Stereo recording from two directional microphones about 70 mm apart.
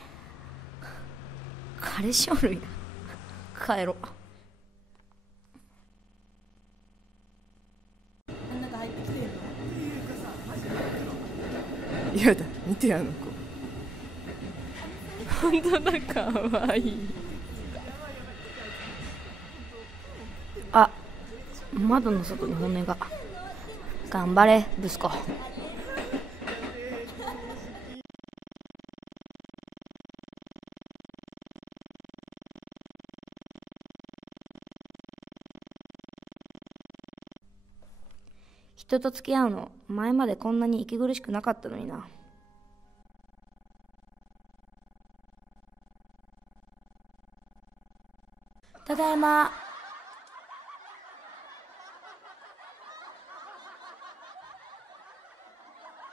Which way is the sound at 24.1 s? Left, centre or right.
Centre.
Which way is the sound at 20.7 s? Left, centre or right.
Centre.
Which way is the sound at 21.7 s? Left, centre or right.
Centre.